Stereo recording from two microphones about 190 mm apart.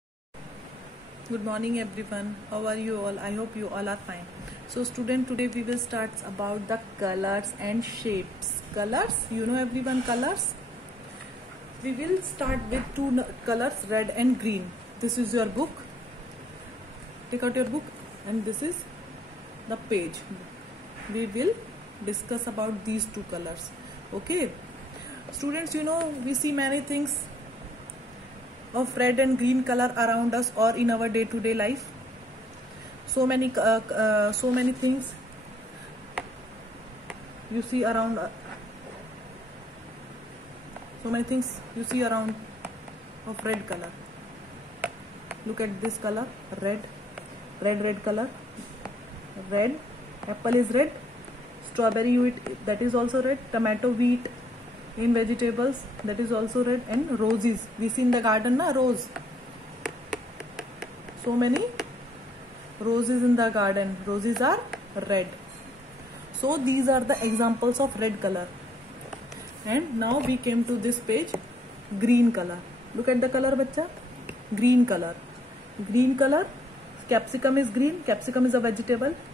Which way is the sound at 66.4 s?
20° right (ahead or behind).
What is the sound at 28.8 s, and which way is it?
A woman's voice, 10° right (ahead or behind).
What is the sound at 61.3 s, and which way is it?
A woman's voice, 25° right (ahead or behind).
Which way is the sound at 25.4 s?
15° right (ahead or behind).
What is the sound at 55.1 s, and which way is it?
Speech, 25° right (ahead or behind).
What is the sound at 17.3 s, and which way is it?
A woman's voice, 15° right (ahead or behind).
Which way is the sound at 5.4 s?
10° right (ahead or behind).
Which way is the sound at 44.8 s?
15° right (ahead or behind).